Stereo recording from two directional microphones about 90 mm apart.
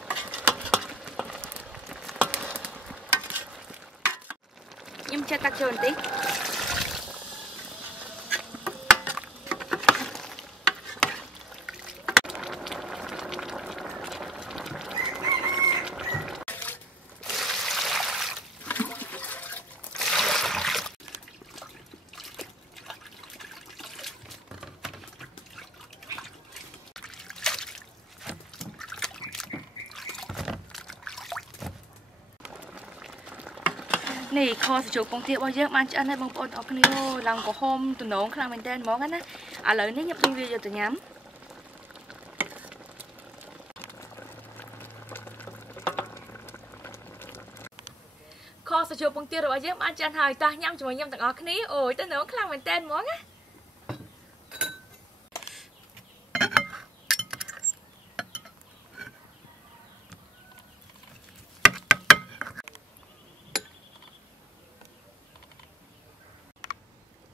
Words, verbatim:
Im cetak contek. Này kho sữa bông tiệp bao giờ mà ăn này bông bột ở cái này làm có hôm tụi nấu làm mình tên món á à lớn đấy nhập tinh video tụi nhắm kho sữa bông tiệp bao giờ mà ăn hỏi ta nhắm cho mình nhắm tặng ở cái này ôi tụi nấu làm mình tên món á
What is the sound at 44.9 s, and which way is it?
Boiling, 20° left (ahead or behind).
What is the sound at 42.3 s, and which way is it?
Stir, 20° right (ahead or behind).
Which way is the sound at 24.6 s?
Centre (ahead or behind).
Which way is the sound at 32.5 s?
10° right (ahead or behind).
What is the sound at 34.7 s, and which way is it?
Speech, 10° right (ahead or behind).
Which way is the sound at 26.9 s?
5° left (ahead or behind).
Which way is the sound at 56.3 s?
Centre (ahead or behind).